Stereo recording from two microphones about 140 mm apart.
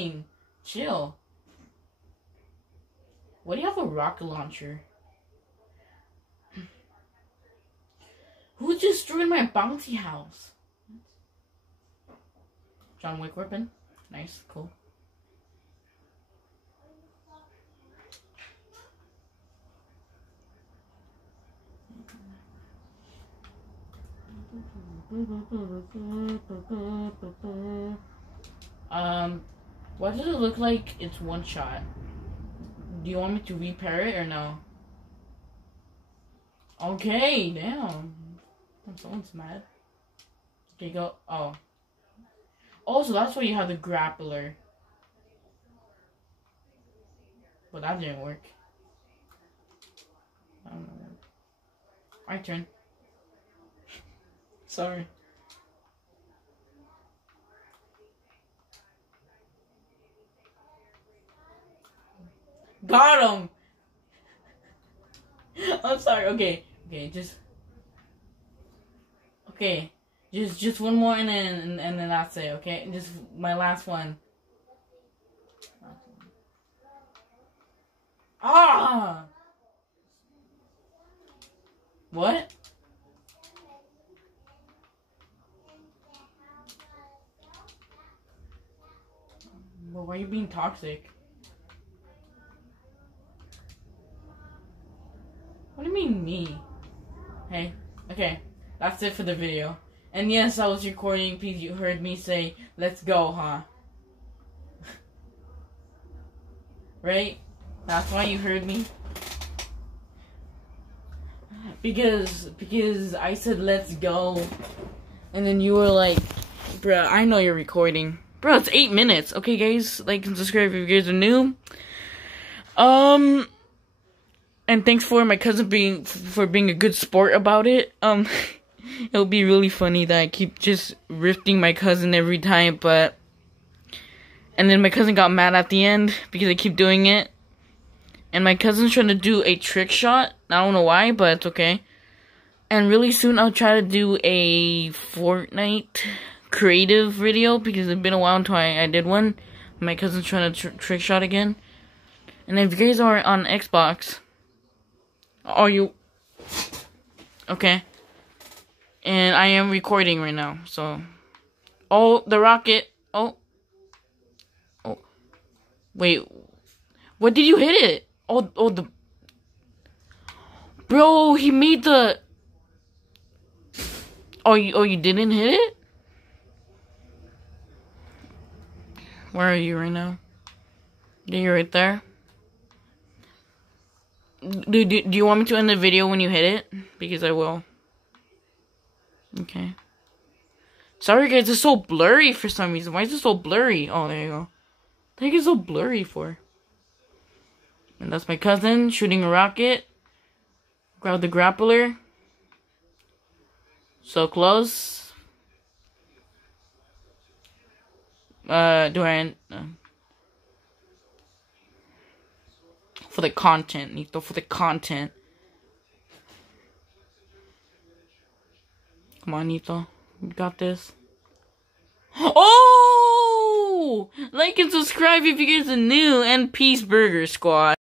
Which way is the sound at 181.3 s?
Centre (ahead or behind).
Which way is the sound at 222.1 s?
5° right (ahead or behind).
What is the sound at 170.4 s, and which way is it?
Speech, centre (ahead or behind).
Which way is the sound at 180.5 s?
25° left (ahead or behind).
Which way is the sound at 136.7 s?
Centre (ahead or behind).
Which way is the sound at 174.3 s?
5° left (ahead or behind).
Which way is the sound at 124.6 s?
15° right (ahead or behind).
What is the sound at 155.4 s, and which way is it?
Speech, 5° left (ahead or behind).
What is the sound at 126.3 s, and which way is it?
Speech, 5° left (ahead or behind).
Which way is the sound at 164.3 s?
Centre (ahead or behind).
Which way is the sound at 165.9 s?
Centre (ahead or behind).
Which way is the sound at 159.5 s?
Centre (ahead or behind).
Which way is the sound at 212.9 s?
5° right (ahead or behind).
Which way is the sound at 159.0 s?
Centre (ahead or behind).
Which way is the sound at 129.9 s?
25° right (ahead or behind).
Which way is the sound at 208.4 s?
5° right (ahead or behind).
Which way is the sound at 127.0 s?
5° right (ahead or behind).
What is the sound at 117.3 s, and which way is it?
Speech, 35° right (ahead or behind).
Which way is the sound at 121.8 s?
15° right (ahead or behind).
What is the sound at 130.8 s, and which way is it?
Speech, 5° right (ahead or behind).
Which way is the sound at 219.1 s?
5° right (ahead or behind).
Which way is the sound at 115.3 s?
35° right (ahead or behind).